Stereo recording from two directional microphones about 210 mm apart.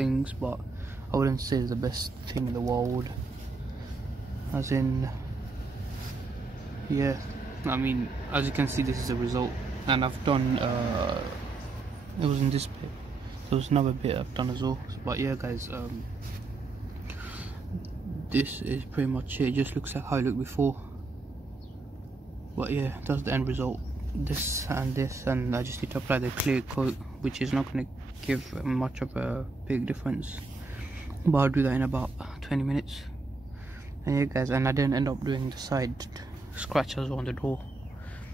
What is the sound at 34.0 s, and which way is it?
Speech, 15° right (ahead or behind).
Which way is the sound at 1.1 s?
15° right (ahead or behind).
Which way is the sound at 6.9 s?
15° right (ahead or behind).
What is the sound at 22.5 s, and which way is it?
Speech, 10° right (ahead or behind).